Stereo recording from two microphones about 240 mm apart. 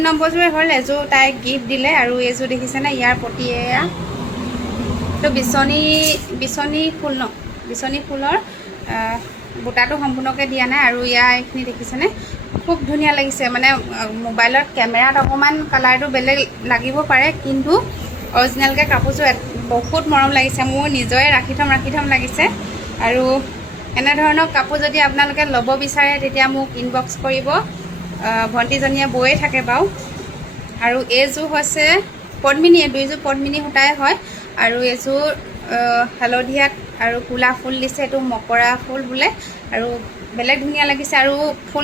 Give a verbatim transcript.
নম্বৰযোৰে হ'ল এযোৰ তাইক গিফ্ট দিলে আৰু এইযোৰ দেখিছেনে ইয়াৰ প্ৰতি এয়া তো বিচনী বিচনী ফুল ন বিচনী ফুলৰ বুটাটো সম্পূৰ্ণকৈ দিয়া নাই আৰু ইয়াৰ এইখিনি দেখিছেনে খুব ধুনীয়া লাগিছে মানে মোবাইলত কেমেৰাত অকণমান কালাৰটো বেলেগ লাগিব পাৰে কিন্তু অৰিজিনেলকৈ কাপোৰযোৰ বহুত মৰম লাগিছে মোৰ নিজৰে ৰাখি থম ৰাখি থম লাগিছে আৰু এনেধৰণৰ কাপোৰ যদি আপোনালোকে ল'ব বিচাৰে তেতিয়া মোক ইনবক্স কৰিব ভণ্টিজনীয়ে বয়ে থাকে বাৰু আৰু এইযোৰ হৈছে পদ্মিনী দুইযোৰ পদ্মিনী সূতাই হয় আৰু এইযোৰ হালধীয়াত আৰু কোলা ফুল দিছে এইটো মকৰা ফুল বোলে আৰু বেলেগ ধুনীয়া লাগিছে আৰু ফুল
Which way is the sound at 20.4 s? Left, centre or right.
Centre.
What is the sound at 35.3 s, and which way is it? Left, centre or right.
Speech, centre.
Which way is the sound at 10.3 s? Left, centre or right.
Centre.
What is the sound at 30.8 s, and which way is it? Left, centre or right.
Speech, centre.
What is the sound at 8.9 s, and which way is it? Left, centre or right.
A woman's voice, centre.